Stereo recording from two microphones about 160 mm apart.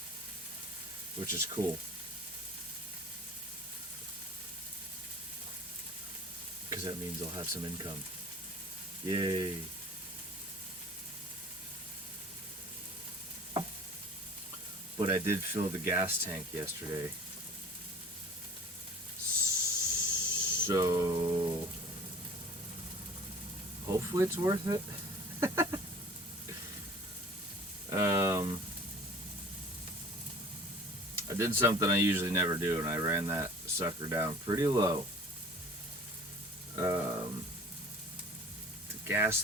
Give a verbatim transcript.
which is cool. Because that means I'll have some income. Yay. But I did fill the gas tank yesterday. So hopefully it's worth it. um, I did something I usually never do, and I ran that sucker down pretty low. Um, the gas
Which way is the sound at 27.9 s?
20° right (ahead or behind).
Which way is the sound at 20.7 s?
20° right (ahead or behind).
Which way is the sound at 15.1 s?
15° right (ahead or behind).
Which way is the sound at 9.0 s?
25° right (ahead or behind).